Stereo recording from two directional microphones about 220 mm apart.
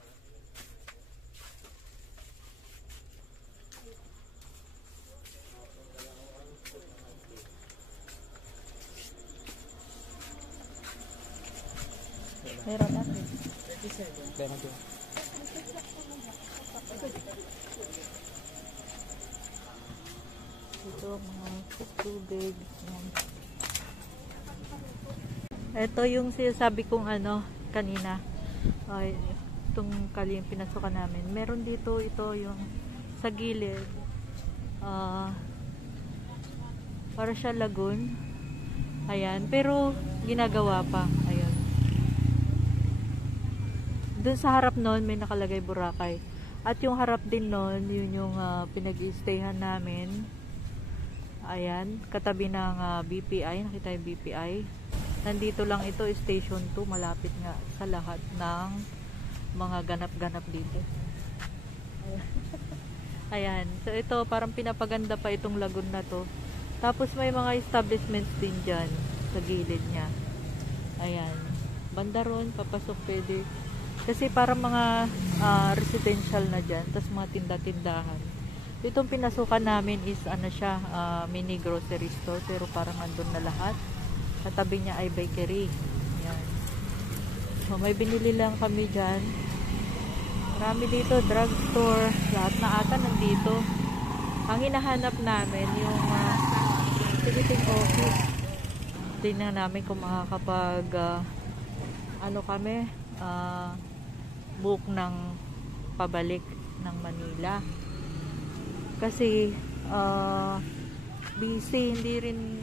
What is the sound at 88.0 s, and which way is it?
Speech, 25° left (ahead or behind).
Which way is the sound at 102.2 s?
10° right (ahead or behind).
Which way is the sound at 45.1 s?
5° left (ahead or behind).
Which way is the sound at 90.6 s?
10° left (ahead or behind).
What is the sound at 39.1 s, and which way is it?
Speech, 5° left (ahead or behind).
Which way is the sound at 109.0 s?
5° left (ahead or behind).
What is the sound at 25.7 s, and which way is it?
Speech, 5° left (ahead or behind).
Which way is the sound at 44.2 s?
10° left (ahead or behind).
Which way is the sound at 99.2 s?
5° right (ahead or behind).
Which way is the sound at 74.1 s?
10° left (ahead or behind).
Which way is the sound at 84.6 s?
10° left (ahead or behind).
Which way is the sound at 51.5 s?
10° left (ahead or behind).